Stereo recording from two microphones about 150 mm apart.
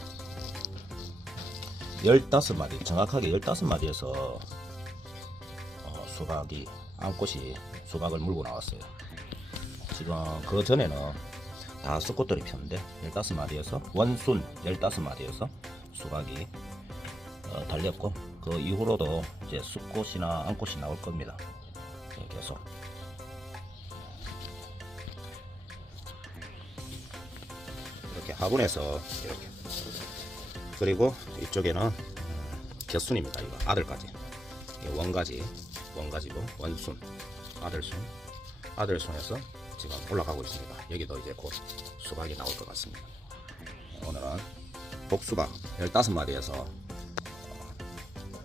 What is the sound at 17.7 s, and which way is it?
Speech, 20° right (ahead or behind).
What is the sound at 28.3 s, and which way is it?
Speech, 15° right (ahead or behind).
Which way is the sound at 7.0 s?
Centre (ahead or behind).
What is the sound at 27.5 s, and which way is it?
Music, centre (ahead or behind).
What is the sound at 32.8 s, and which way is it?
Speech, centre (ahead or behind).